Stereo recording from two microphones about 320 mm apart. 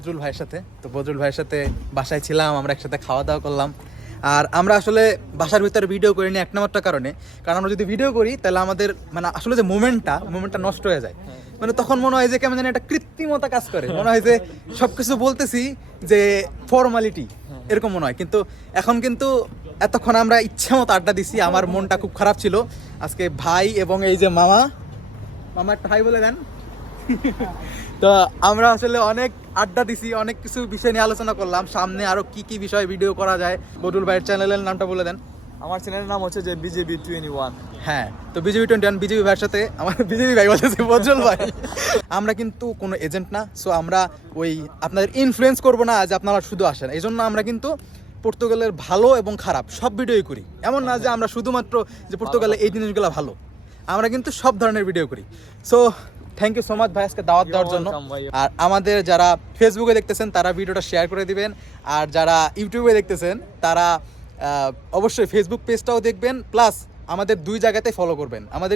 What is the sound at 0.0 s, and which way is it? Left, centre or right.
A man's voice, centre.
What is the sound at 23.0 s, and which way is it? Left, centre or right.
Speech, centre.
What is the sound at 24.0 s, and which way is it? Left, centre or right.
Speech, centre.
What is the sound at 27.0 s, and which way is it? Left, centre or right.
Speech, centre.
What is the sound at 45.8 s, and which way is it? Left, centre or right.
Speech, centre.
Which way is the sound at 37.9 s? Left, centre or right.
Centre.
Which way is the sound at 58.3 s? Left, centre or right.
Centre.